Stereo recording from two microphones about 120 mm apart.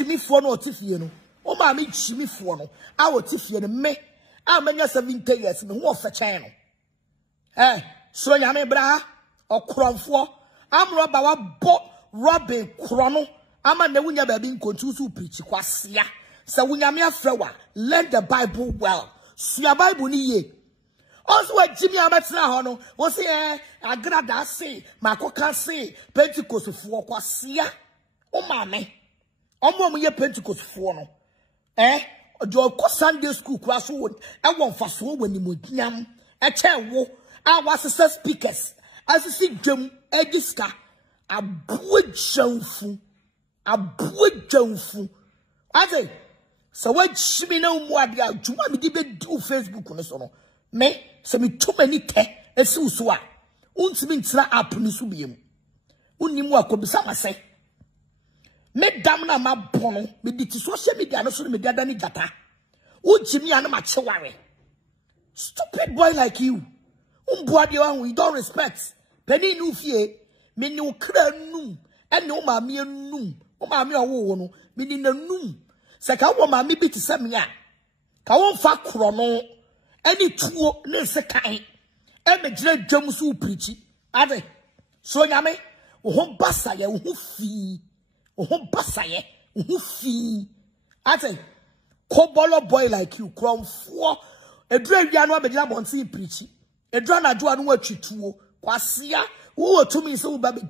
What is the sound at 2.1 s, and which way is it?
A woman's voice, 55° right (ahead or behind).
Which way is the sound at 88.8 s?
50° right (ahead or behind).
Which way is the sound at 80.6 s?
50° right (ahead or behind).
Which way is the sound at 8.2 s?
45° right (ahead or behind).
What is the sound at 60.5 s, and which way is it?
A man's voice, 45° right (ahead or behind).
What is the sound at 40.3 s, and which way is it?
Speech, 50° right (ahead or behind).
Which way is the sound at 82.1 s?
45° right (ahead or behind).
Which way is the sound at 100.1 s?
40° right (ahead or behind).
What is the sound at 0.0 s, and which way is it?
A woman's voice, 50° right (ahead or behind).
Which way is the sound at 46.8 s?
50° right (ahead or behind).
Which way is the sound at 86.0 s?
40° right (ahead or behind).